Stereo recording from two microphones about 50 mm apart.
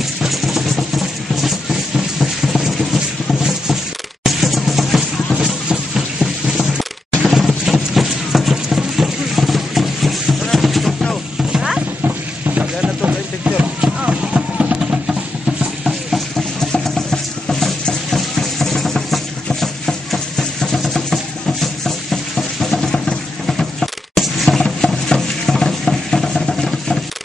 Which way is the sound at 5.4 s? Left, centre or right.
Centre.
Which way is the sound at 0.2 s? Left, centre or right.
Centre.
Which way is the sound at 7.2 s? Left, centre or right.
Centre.